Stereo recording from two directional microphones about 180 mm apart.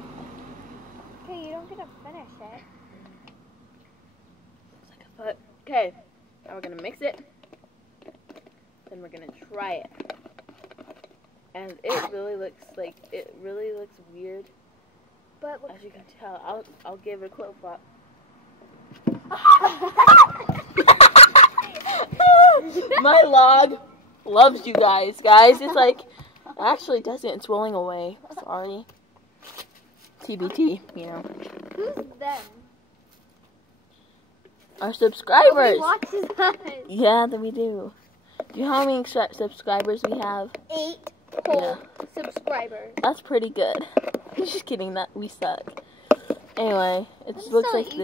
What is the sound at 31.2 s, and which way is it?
Speech, centre (ahead or behind).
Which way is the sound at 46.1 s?
5° right (ahead or behind).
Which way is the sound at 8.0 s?
Centre (ahead or behind).